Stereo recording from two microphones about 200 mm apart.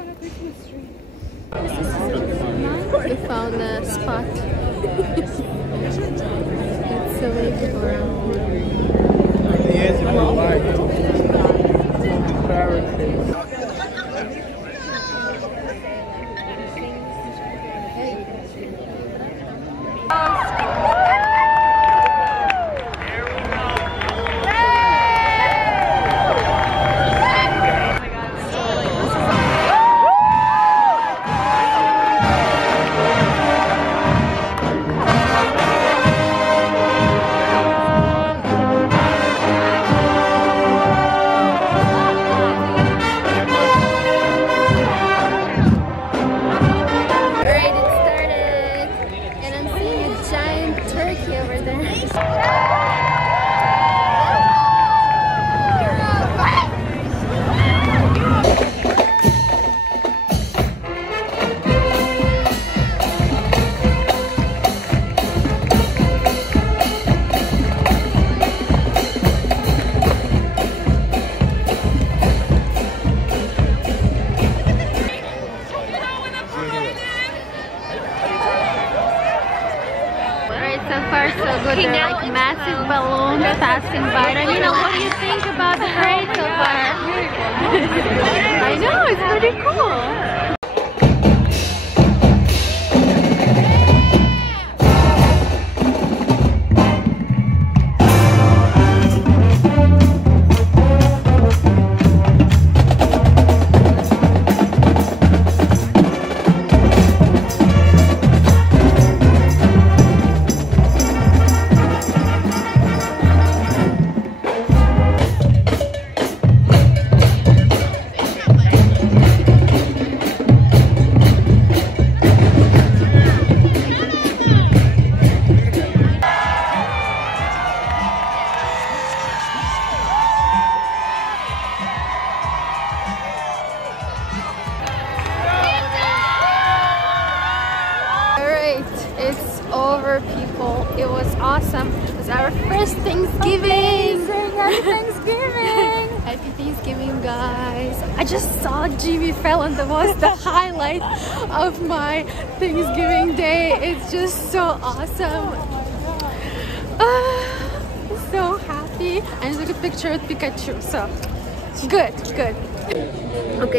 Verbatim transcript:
Christmas tree. We found a spot. There's so many people around. There are like massive balloons passing by. I mean, what do you think about the parade so far? I know, it's pretty cool. People, it was awesome. It was our first Thanksgiving. Amazing. Happy Thanksgiving. Happy Thanksgiving, guys. I just saw Jimmy Fallon. That was the highlight of my Thanksgiving day. It's just so awesome. Uh, so happy. I just took a picture with Pikachu. So good, good. Okay.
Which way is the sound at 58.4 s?
55° left (ahead or behind).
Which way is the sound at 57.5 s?
Centre (ahead or behind).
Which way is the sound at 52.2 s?
5° left (ahead or behind).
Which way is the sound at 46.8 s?
Centre (ahead or behind).